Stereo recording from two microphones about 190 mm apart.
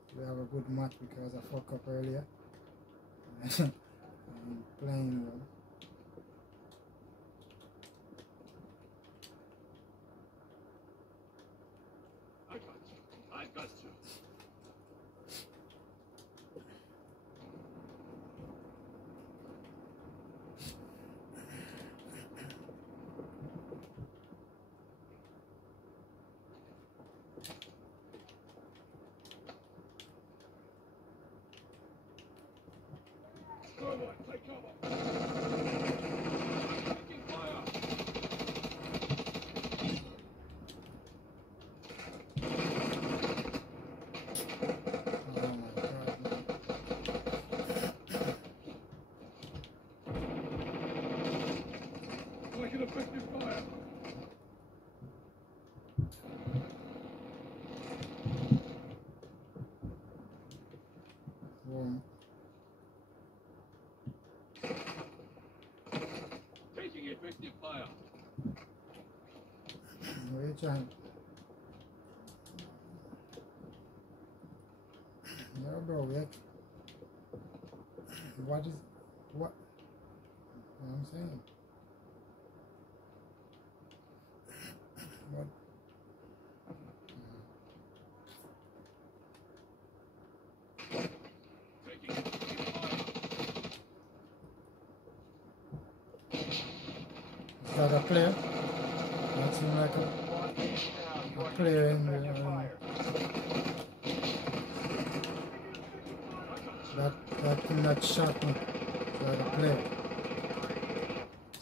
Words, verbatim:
we have a good match because I fucked up earlier. I'm playing well. I got you. I got you. Take cover. Taking fire. Oh my God, man. Taking effective fire. Whoa. Effective fire. Where are you trying? No, bro. We have to, what is what? What I'm saying? What? Got a player. That seems like a, a player in the, um, that that thing that shot me. Got a player.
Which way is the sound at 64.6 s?
10° left (ahead or behind).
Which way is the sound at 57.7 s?
10° left (ahead or behind).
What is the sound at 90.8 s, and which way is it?
Creak, 10° left (ahead or behind).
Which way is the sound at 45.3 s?
20° right (ahead or behind).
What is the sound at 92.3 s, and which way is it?
Vehicle, 5° left (ahead or behind).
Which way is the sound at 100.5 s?
10° left (ahead or behind).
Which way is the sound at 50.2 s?
5° left (ahead or behind).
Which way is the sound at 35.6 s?
10° left (ahead or behind).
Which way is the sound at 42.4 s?
10° left (ahead or behind).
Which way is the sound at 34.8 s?
20° right (ahead or behind).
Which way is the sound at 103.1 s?
5° left (ahead or behind).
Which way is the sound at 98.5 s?
20° right (ahead or behind).